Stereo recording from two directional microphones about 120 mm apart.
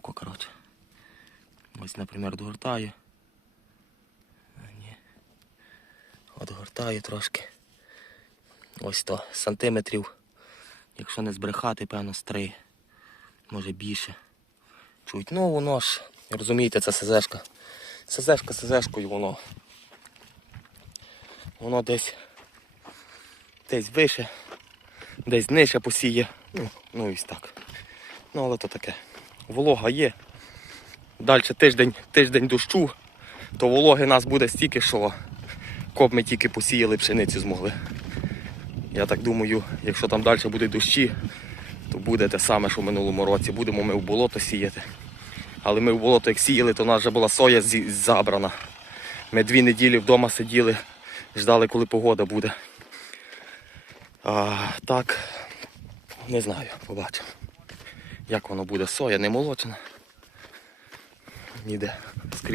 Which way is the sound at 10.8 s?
15° left (ahead or behind).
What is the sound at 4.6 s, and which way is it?
Whispering, 10° left (ahead or behind).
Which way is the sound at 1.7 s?
10° left (ahead or behind).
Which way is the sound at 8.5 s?
35° left (ahead or behind).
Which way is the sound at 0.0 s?
10° left (ahead or behind).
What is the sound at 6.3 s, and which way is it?
Speech, 30° left (ahead or behind).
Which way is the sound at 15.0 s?
25° left (ahead or behind).